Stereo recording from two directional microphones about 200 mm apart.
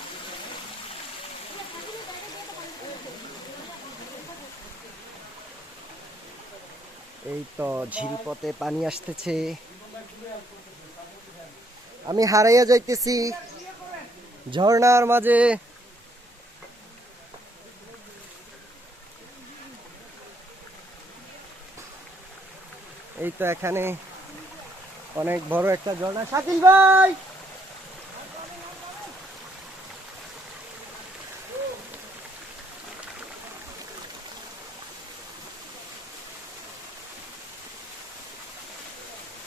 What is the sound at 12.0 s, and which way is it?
Speech, 20° right (ahead or behind).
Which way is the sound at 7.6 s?
10° right (ahead or behind).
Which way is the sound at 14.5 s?
20° right (ahead or behind).